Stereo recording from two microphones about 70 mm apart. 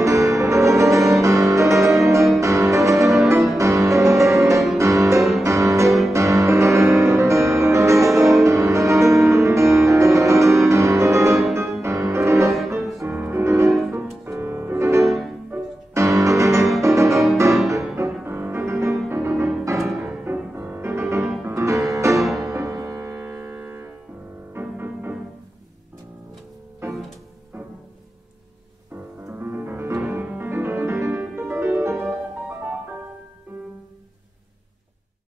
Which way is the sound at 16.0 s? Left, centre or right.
Right.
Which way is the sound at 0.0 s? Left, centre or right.
Right.